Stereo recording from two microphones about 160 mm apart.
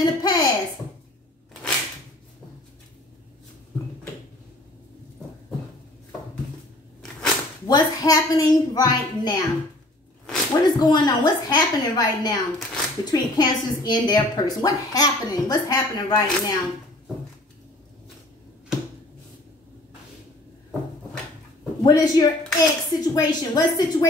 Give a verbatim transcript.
in the past. What's happening right now? What is going on? What's happening right now between Cancers and their person? What's happening? What's happening right now? What is your ex situation? What situation?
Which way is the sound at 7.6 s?
20° left (ahead or behind).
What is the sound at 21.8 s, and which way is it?
A woman's voice, 25° left (ahead or behind).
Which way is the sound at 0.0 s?
25° left (ahead or behind).